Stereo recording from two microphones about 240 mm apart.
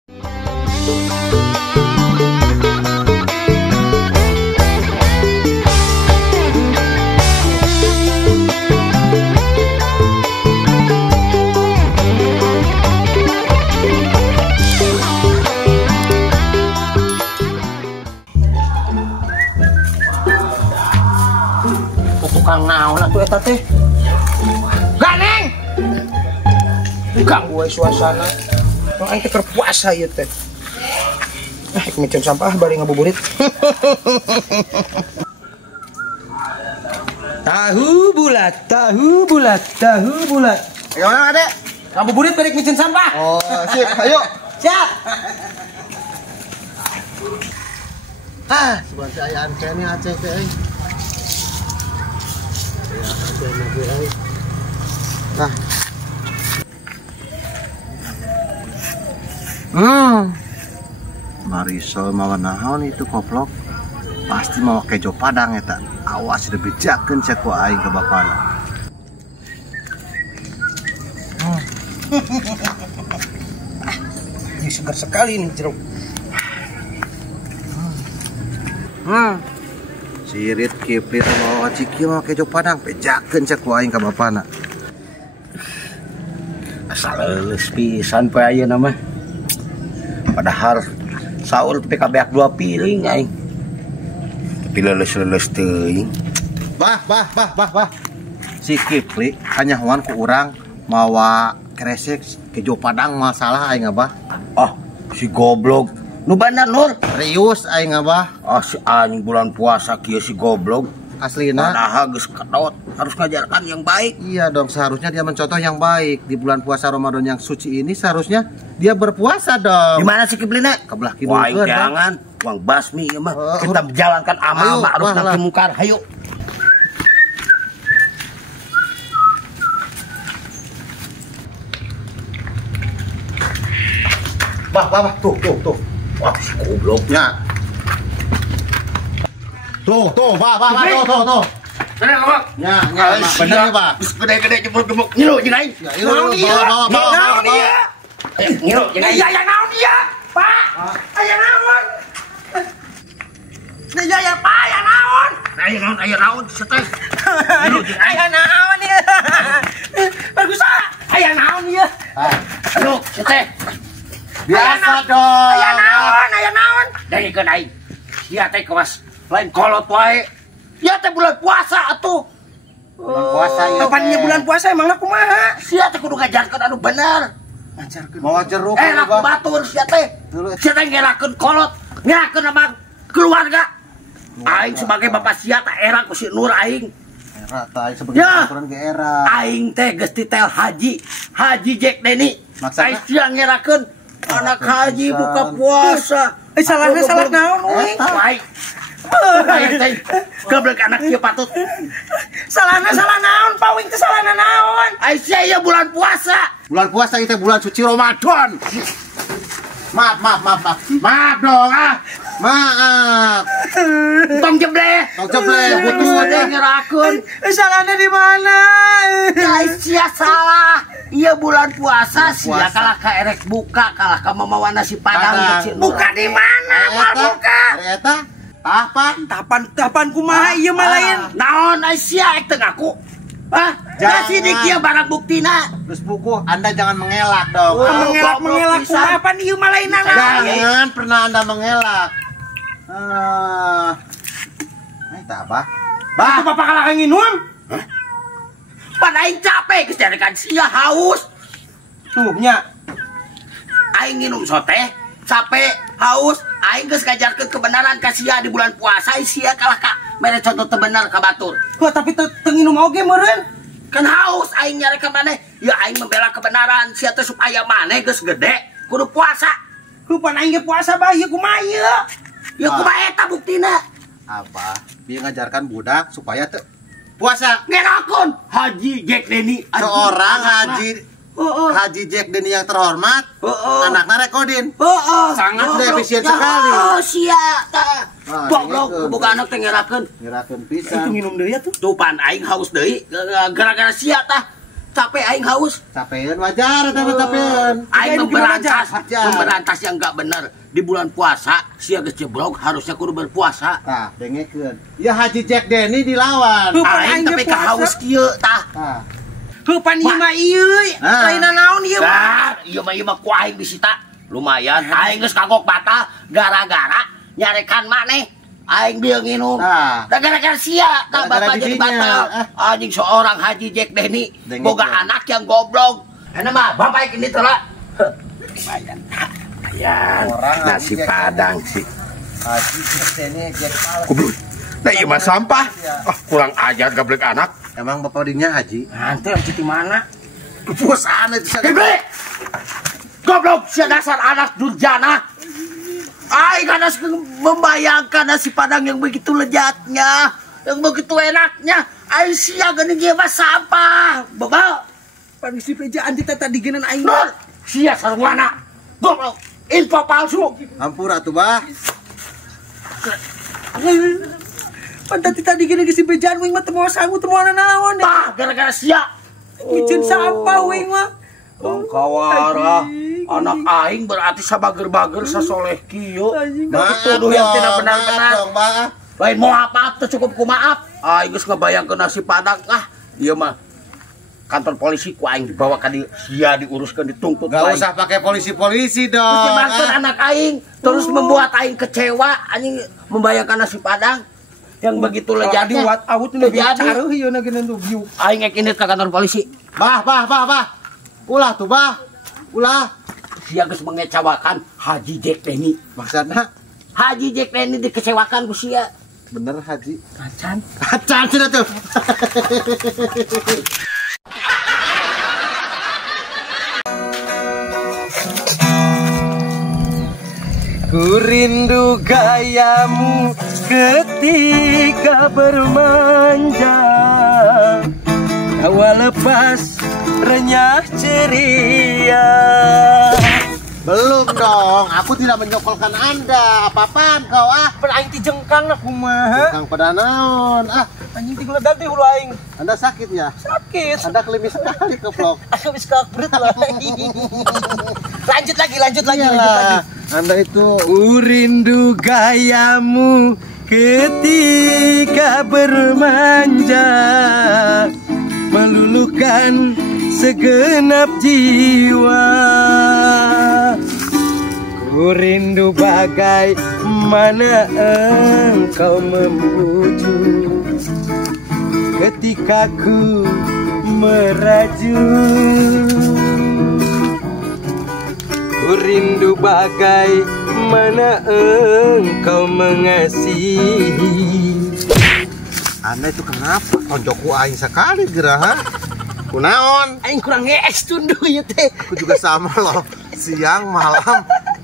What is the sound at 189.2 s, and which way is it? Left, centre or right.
Speech, centre.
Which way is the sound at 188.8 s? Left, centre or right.
Centre.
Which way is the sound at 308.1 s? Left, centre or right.
Centre.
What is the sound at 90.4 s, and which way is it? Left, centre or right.
A man's voice, centre.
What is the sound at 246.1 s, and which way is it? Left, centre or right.
A man's voice, centre.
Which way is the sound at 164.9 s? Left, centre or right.
Centre.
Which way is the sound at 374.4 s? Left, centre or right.
Centre.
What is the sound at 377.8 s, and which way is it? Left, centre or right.
A man's voice, centre.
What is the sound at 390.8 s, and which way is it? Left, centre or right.
A woman's voice, centre.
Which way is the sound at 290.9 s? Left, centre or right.
Centre.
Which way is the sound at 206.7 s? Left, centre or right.
Centre.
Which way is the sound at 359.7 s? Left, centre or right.
Centre.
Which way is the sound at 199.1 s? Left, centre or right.
Centre.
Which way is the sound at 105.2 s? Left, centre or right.
Centre.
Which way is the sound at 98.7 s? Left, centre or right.
Centre.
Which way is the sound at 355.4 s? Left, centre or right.
Centre.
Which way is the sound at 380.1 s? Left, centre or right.
Centre.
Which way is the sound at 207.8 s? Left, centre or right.
Centre.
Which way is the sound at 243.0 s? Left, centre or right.
Centre.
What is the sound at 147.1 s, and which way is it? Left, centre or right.
Music, centre.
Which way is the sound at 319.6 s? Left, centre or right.
Centre.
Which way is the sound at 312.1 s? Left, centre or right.
Centre.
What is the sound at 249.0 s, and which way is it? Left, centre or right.
A woman's voice, centre.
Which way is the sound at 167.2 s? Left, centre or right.
Centre.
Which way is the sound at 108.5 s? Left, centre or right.
Centre.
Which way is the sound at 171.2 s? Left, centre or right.
Centre.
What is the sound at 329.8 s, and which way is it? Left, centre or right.
Speech, centre.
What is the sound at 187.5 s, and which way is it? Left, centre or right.
Speech, centre.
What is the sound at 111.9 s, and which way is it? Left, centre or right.
A man's voice, centre.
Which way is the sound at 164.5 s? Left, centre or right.
Centre.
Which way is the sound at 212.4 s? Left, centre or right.
Centre.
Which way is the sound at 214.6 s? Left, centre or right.
Centre.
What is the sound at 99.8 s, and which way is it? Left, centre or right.
A man's voice, centre.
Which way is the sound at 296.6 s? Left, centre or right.
Centre.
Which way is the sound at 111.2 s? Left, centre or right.
Centre.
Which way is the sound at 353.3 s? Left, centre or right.
Centre.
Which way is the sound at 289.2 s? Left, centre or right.
Centre.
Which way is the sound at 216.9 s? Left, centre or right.
Centre.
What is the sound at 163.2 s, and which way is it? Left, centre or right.
Speech, centre.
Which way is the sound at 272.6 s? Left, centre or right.
Centre.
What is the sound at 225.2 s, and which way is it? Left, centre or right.
Fowl, centre.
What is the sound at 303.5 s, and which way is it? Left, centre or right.
A man's voice, centre.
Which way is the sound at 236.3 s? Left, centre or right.
Centre.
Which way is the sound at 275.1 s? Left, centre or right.
Centre.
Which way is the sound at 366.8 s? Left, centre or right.
Centre.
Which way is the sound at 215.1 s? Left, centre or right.
Centre.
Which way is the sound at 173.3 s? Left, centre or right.
Centre.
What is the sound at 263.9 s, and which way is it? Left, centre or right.
A woman's voice, centre.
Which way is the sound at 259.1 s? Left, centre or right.
Centre.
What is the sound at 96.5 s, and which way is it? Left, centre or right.
Speech, right.